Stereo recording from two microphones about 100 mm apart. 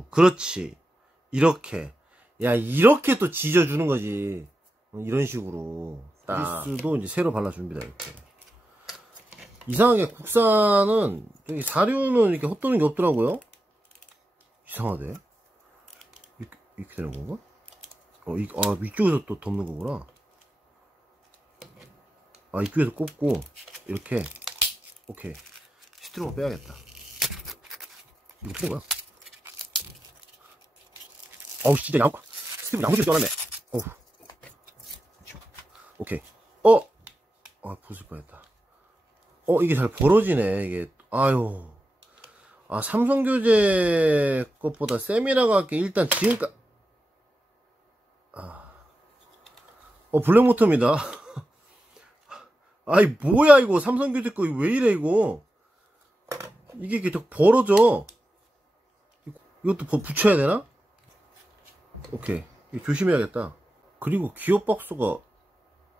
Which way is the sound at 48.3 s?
15° right (ahead or behind).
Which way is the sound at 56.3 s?
30° right (ahead or behind).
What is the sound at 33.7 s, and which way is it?
Speech, 25° right (ahead or behind).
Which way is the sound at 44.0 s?
15° right (ahead or behind).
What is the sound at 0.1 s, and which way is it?
Speech, 10° right (ahead or behind).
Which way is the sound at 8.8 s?
5° right (ahead or behind).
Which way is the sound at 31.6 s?
15° right (ahead or behind).